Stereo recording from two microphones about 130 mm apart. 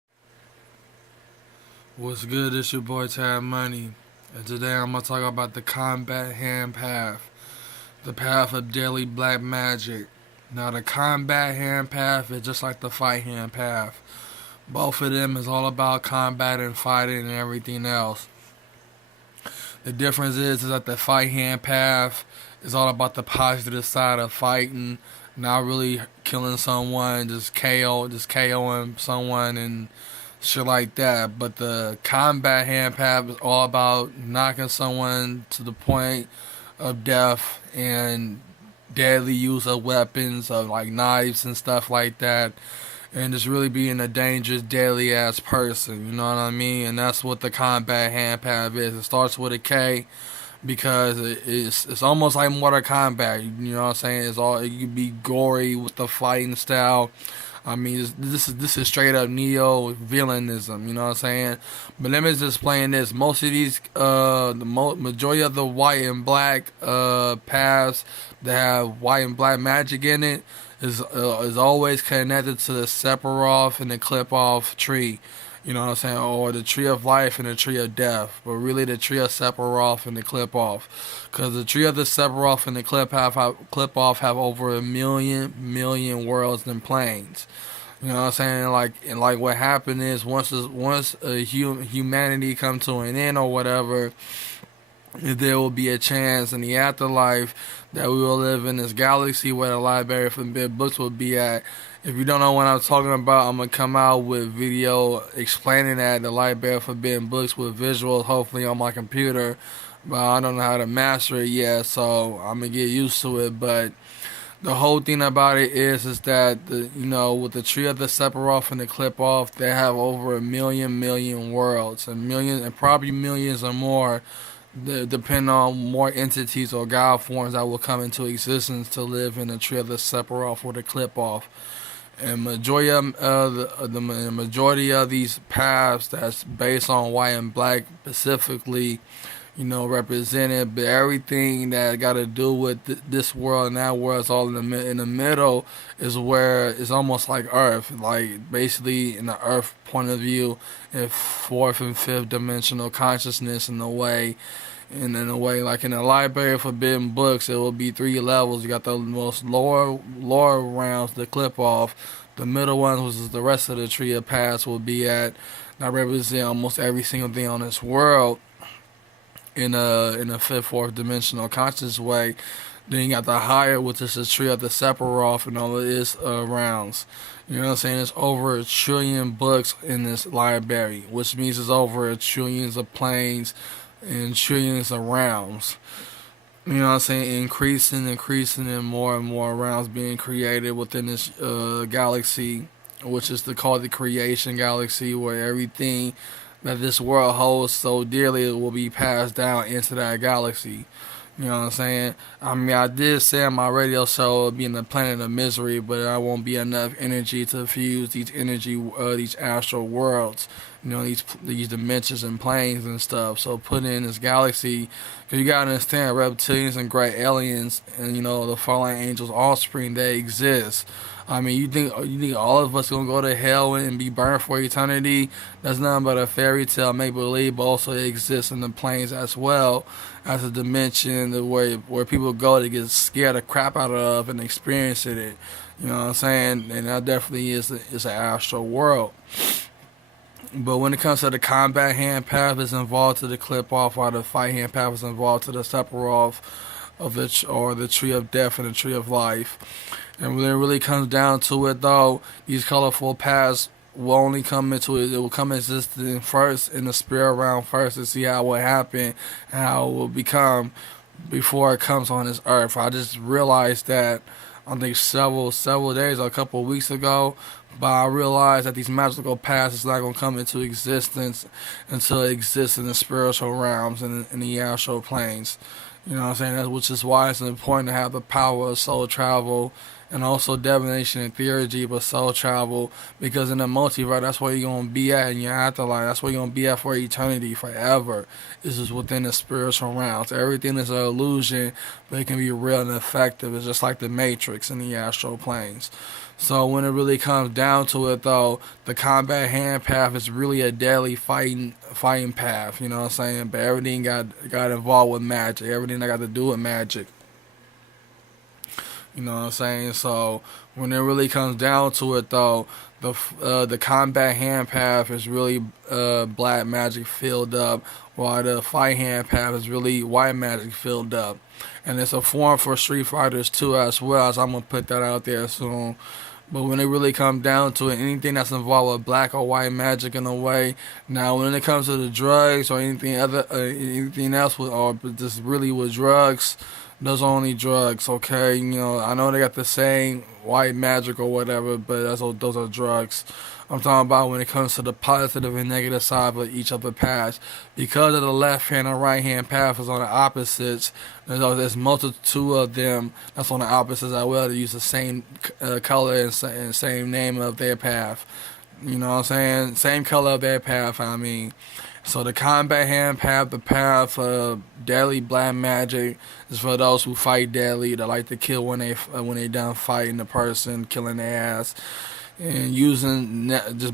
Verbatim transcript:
What's good? It's your boy Tab Money, and today I'm gonna talk about the combat hand path, the path of daily black magic. Now the combat hand path is just like the fight hand path. Both of them is all about combat and fighting and everything else. The difference is, is that the fight hand path is all about the positive side of fighting, not really killing someone, just K O, just KOing someone and shit like that. But the combat hand path is all about knocking someone to the point of death and deadly use of weapons, of like knives and stuff like that, and just really being a dangerous, deadly ass person, you know what I mean? And that's what the combat hand path is. It starts with a K because it's it's almost like Mortal Kombat, you know what I'm saying? It's all, it could be gory with the fighting style. I mean, this is this is straight up neo villainism, you know what I'm saying? But let me just explain this. Most of these, uh, the mo majority of the white and black uh paths that have white and black magic in it is uh, is always connected to the Sephiroth and the Clip-Off tree, you know what I'm saying? Or the tree of life and the tree of death, but really the tree of Sephiroth and the Clip-Off, because the tree of the Sephiroth and the Clip-Off Clip-Off have over a million million worlds and planes. You know what I'm saying? Like, and like what happened is once once a hum, humanity come to an end or whatever, there will be a chance in the afterlife that we will live in this galaxy where the library for big books will be at. If you don't know what I'm talking about, I'm going to come out with video explaining that, the Library of Forbidden Books, with visuals, hopefully on my computer. But I don't know how to master it yet, so I'm going to get used to it. But the whole thing about it is, is that, the, you know, with the tree of the Sephiroth and the Clip-Off, they have over a million, million worlds, and millions, and probably millions or more, depending on more entities or god forms that will come into existence to live in the tree of the Sephiroth or the Clip-Off. And majority of uh, the, uh, the majority of these paths that's based on white and black specifically, you know, represented. But everything that got to do with th this world and that world is all in the in the middle. Is where it's almost like Earth, like basically in the Earth point of view, in fourth and fifth dimensional consciousness in a way. And in a way, like in the Library of Forbidden Books, it will be three levels. You got the most lower lower rounds, the Clip-Off. The middle ones, which is the rest of the tree of paths, will be at. That represent almost every single thing on this world in a in a fifth, fourth dimensional conscious way. Then you got the higher, which is the tree of the Sephiroth and all of its uh, rounds. You know what I'm saying? There's over a trillion books in this library, which means there's over a trillions of planes and trillions of rounds. You know what I'm saying? Increasing, increasing, and more and more rounds being created within this uh, galaxy, which is the, called the Creation Galaxy, where everything that this world holds so dearly will be passed down into that galaxy. You know what I'm saying? I mean, I did say on my radio show it'll be in the planet of misery, but there won't be enough energy to fuse these energy, uh, these astral worlds, you know, these these dimensions and planes and stuff. So put in this galaxy, because you gotta understand, reptilians and gray aliens, and you know the fallen angels' offspring, they exist. I mean, you think you think all of us gonna go to hell and be burned for eternity? That's nothing but a fairy tale, make believe. But also, it exists in the planes as well as a dimension where where people go to get scared the crap out of and experience it. You know what I'm saying? And that definitely is a, is an astral world. But when it comes to the combat hand path, is involved to the clip off, while the fight hand path is involved to the Sephiroth of the or the tree of death and the tree of life. And when it really comes down to it, though, these colorful paths will only come into it. It will come existing first in the spirit realm first to see how it will happen and how it will become before it comes on this earth. I just realized that I think several several days or a couple of weeks ago, but I realized that these magical paths is not going to come into existence until it exists in the spiritual realms and in the astral planes. You know what I'm saying? That's, which is why it's important to have the power of soul travel and also divination and theurgy, but soul travel, because in the multiverse, that's where you're going to be at in your afterlife. That's where you're going to be at for eternity, forever. This is within the spiritual realms. Everything is an illusion, but it can be real and effective. It's just like the Matrix in the astral planes. So when it really comes down to it, though, the combat hand path is really a deadly fighting fighting path, you know what I'm saying? But everything got got involved with magic. Everything that got to do with magic. You know what I'm saying? So when it really comes down to it, though, the uh, the combat hand path is really uh, black magic filled up, while the fight hand path is really white magic filled up. And it's a form for Street Fighters too, as well, as I'm going to put that out there soon. But when it really comes down to it, anything that's involved with black or white magic in a way. Now, when it comes to the drugs or anything other, uh, anything else, with, or just really with drugs, those are only drugs, okay? You know, I know they got the same white magic or whatever, but that's all, those are drugs. I'm talking about when it comes to the positive and negative side of each of the paths. Because of the left hand and right hand path is on the opposites, there's, there's multitude of them that's on the opposites as well. They use the same uh, color and, sa- and same name of their path. You know what I'm saying? Same color of their path, I mean. So the combat hand path, the path of deadly black magic, is for those who fight deadly, that like to kill when they uh, when they done fighting the person, killing their ass, and using ne- just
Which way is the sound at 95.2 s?
25° right (ahead or behind).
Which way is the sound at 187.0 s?
30° right (ahead or behind).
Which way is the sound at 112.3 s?
35° right (ahead or behind).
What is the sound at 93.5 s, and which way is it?
Speech, 25° right (ahead or behind).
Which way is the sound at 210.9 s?
25° right (ahead or behind).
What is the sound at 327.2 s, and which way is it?
Speech, 25° right (ahead or behind).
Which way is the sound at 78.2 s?
40° right (ahead or behind).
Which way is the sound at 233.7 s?
25° right (ahead or behind).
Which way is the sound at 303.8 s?
30° right (ahead or behind).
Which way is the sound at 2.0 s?
30° right (ahead or behind).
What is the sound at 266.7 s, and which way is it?
Speech, 25° right (ahead or behind).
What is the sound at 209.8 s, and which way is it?
Speech, 40° right (ahead or behind).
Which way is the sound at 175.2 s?
30° right (ahead or behind).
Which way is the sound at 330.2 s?
40° right (ahead or behind).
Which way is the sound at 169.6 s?
30° right (ahead or behind).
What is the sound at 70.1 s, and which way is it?
Speech, 25° right (ahead or behind).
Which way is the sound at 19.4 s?
30° right (ahead or behind).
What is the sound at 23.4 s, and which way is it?
Speech, 30° right (ahead or behind).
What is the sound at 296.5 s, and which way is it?
Speech, 25° right (ahead or behind).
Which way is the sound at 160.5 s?
40° right (ahead or behind).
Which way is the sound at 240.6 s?
30° right (ahead or behind).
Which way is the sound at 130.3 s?
40° right (ahead or behind).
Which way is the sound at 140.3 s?
25° right (ahead or behind).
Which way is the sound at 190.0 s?
25° right (ahead or behind).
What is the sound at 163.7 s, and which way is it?
Speech, 25° right (ahead or behind).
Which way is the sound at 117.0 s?
25° right (ahead or behind).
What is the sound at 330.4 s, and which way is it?
Speech, 25° right (ahead or behind).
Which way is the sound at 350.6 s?
25° right (ahead or behind).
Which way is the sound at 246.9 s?
35° right (ahead or behind).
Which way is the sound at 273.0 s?
35° right (ahead or behind).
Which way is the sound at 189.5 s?
40° right (ahead or behind).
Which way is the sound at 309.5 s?
20° right (ahead or behind).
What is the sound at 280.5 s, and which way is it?
Speech, 30° right (ahead or behind).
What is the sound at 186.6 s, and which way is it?
Speech, 30° right (ahead or behind).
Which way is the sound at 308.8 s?
25° right (ahead or behind).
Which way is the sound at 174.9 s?
45° right (ahead or behind).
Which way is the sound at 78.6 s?
25° right (ahead or behind).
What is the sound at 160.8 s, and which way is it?
Speech, 30° right (ahead or behind).